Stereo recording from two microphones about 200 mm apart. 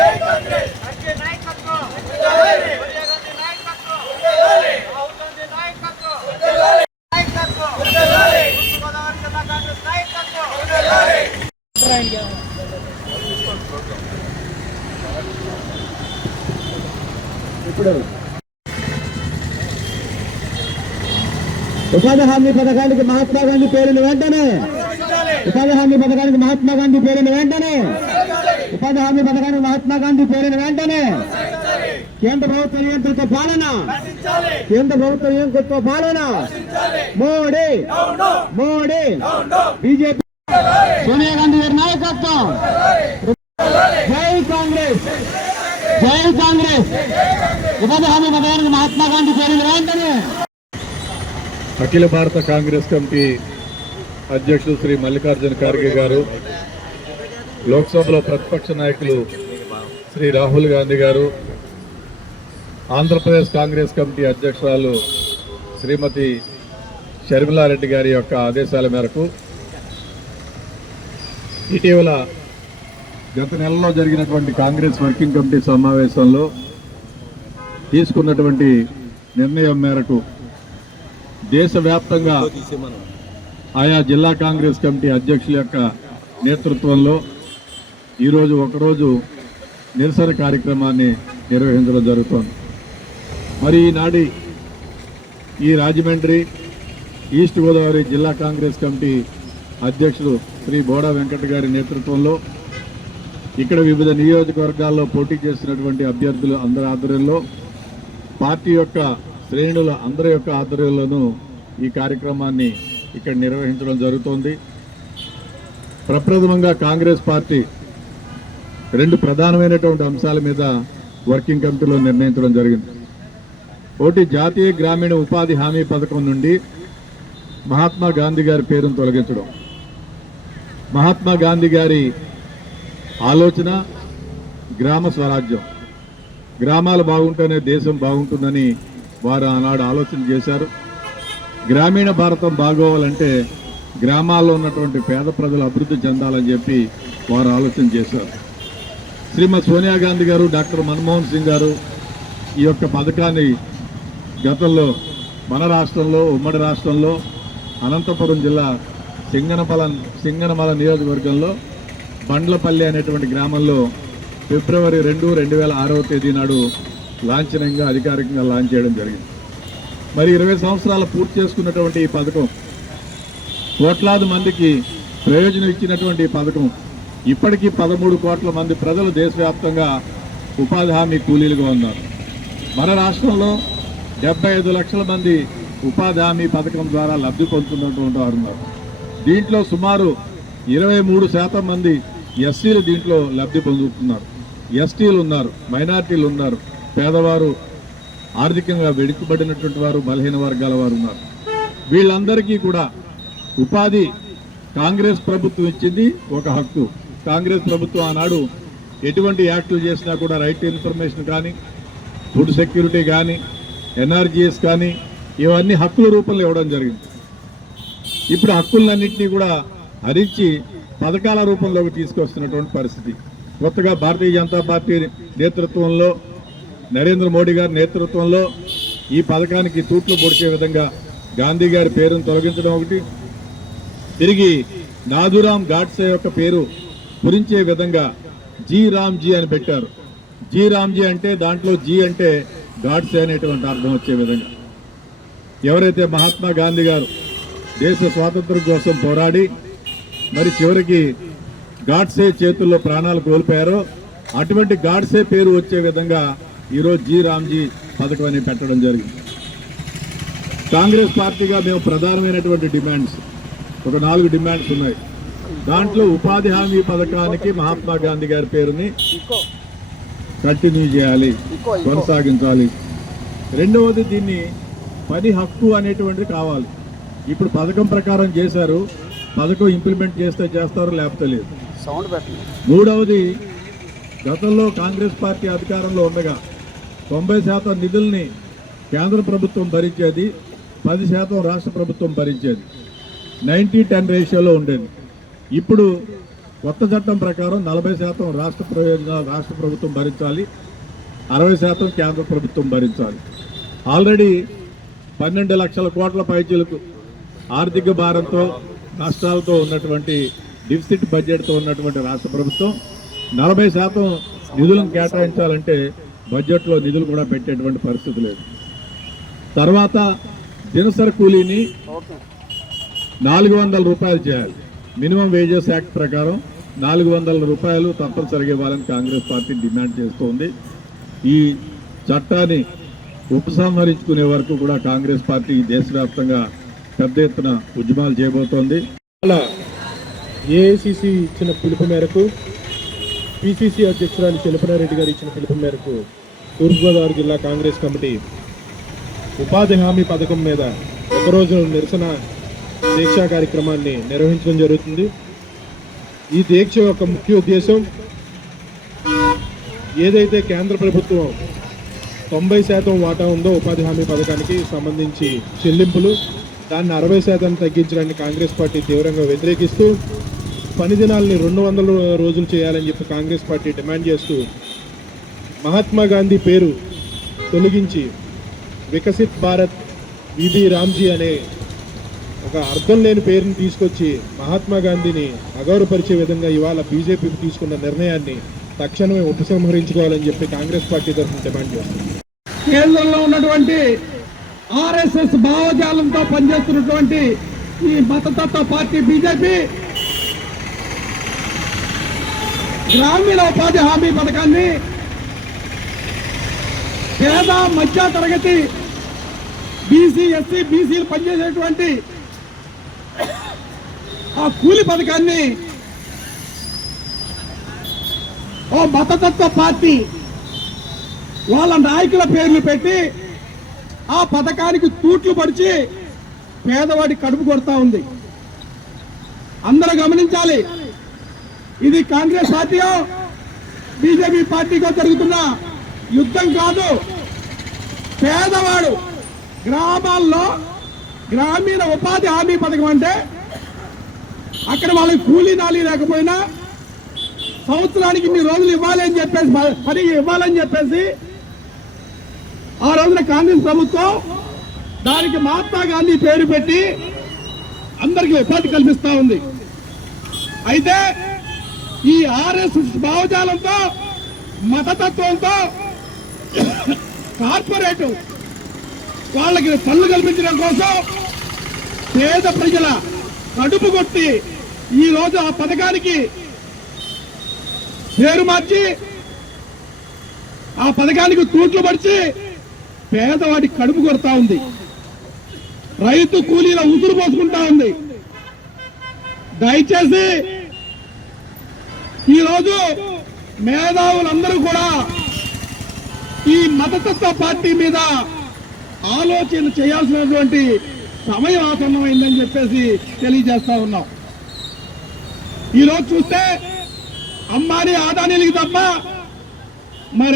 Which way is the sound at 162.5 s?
40° right (ahead or behind).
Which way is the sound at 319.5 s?
40° right (ahead or behind).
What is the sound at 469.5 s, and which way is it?
Speech, 55° right (ahead or behind).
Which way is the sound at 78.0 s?
35° right (ahead or behind).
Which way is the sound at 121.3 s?
30° right (ahead or behind).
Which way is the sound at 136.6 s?
35° right (ahead or behind).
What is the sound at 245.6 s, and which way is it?
A man's voice, 40° right (ahead or behind).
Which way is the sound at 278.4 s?
40° right (ahead or behind).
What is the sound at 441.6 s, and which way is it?
A man's voice, 55° right (ahead or behind).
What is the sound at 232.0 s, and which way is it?
A man's voice, 40° right (ahead or behind).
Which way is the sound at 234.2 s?
35° right (ahead or behind).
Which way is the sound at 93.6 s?
35° right (ahead or behind).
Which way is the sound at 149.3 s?
35° right (ahead or behind).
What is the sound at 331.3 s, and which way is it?
A man's voice, 40° right (ahead or behind).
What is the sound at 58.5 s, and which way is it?
Speech, 50° right (ahead or behind).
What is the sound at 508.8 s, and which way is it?
Speech, 55° right (ahead or behind).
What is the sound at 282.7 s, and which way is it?
Speech, 35° right (ahead or behind).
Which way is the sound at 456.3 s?
40° right (ahead or behind).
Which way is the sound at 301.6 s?
35° right (ahead or behind).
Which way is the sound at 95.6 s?
35° right (ahead or behind).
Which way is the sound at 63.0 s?
50° right (ahead or behind).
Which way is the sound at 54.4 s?
55° right (ahead or behind).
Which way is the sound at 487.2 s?
55° right (ahead or behind).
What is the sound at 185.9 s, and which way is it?
A man's voice, 35° right (ahead or behind).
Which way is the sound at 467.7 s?
55° right (ahead or behind).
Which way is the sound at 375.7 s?
55° right (ahead or behind).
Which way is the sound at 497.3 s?
55° right (ahead or behind).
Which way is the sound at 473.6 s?
55° right (ahead or behind).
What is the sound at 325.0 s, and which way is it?
A man's voice, 45° right (ahead or behind).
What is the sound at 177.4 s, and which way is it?
Speech, 35° right (ahead or behind).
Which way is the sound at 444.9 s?
55° right (ahead or behind).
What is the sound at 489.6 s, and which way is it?
A man's voice, 40° right (ahead or behind).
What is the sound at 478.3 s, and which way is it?
A man's voice, 55° right (ahead or behind).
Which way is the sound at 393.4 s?
60° right (ahead or behind).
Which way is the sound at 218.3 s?
35° right (ahead or behind).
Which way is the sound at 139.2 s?
35° right (ahead or behind).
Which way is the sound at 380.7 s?
55° right (ahead or behind).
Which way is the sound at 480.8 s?
55° right (ahead or behind).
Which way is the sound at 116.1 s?
40° right (ahead or behind).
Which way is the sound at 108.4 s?
30° right (ahead or behind).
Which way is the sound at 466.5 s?
50° right (ahead or behind).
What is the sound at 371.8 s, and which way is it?
Speech, 60° right (ahead or behind).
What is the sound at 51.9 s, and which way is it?
Speech, 55° right (ahead or behind).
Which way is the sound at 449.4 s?
60° right (ahead or behind).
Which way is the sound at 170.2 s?
40° right (ahead or behind).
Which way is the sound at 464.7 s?
55° right (ahead or behind).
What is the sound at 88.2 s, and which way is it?
Speech, 35° right (ahead or behind).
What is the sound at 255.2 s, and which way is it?
Speech, 40° right (ahead or behind).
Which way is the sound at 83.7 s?
35° right (ahead or behind).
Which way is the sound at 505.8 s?
55° right (ahead or behind).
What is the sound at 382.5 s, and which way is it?
Speech, 55° right (ahead or behind).